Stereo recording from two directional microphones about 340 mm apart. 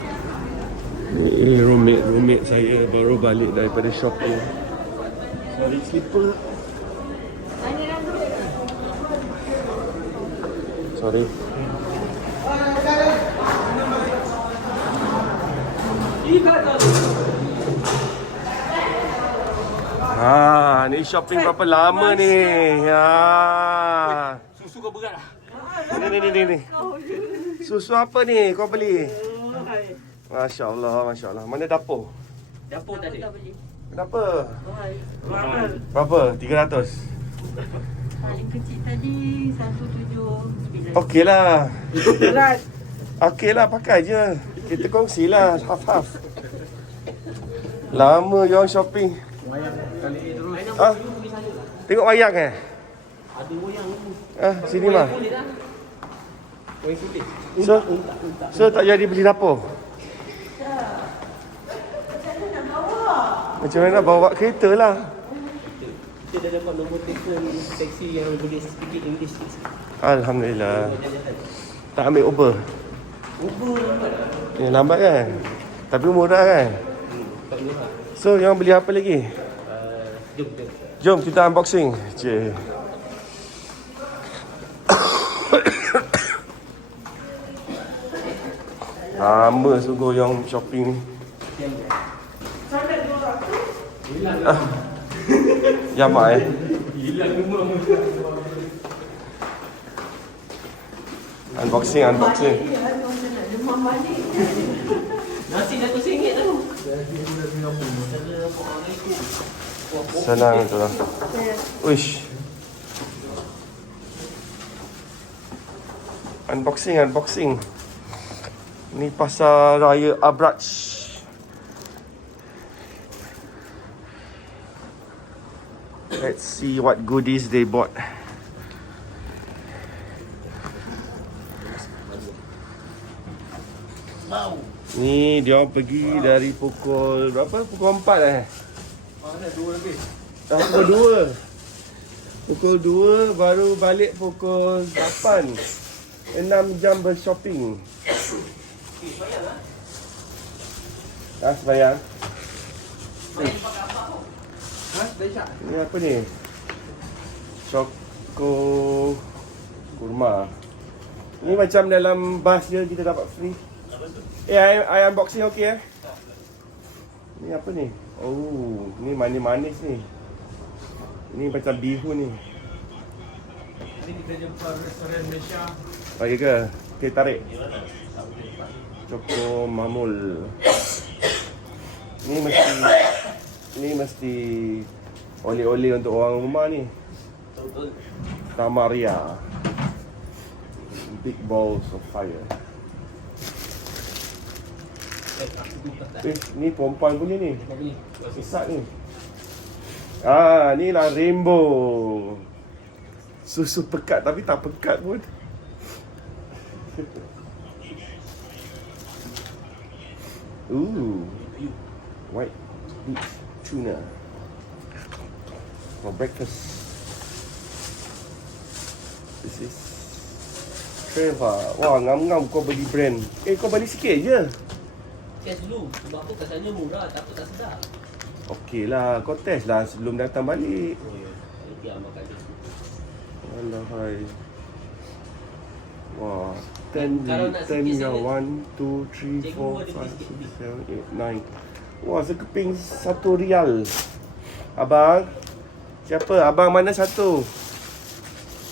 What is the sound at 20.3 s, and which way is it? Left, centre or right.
Speech, centre.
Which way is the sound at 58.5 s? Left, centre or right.
Centre.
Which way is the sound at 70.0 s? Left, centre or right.
Centre.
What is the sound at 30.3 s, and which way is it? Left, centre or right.
Speech, centre.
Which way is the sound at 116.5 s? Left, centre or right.
Centre.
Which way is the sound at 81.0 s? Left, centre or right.
Centre.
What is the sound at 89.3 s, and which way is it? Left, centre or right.
A man's voice, centre.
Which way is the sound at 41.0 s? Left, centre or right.
Centre.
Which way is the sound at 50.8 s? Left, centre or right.
Centre.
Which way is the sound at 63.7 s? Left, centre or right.
Centre.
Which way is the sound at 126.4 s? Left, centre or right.
Centre.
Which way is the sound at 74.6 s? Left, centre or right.
Centre.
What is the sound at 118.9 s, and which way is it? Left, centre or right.
Speech, centre.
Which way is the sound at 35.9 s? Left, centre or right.
Centre.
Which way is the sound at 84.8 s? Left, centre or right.
Centre.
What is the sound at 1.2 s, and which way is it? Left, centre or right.
A man's voice, centre.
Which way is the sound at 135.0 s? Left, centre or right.
Centre.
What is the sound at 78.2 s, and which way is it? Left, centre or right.
A man's voice, centre.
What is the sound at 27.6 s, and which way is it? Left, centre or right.
Speech, centre.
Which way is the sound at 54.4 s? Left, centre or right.
Centre.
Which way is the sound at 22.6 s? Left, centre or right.
Centre.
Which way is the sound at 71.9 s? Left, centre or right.
Centre.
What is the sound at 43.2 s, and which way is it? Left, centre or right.
Speech, centre.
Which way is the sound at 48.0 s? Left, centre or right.
Centre.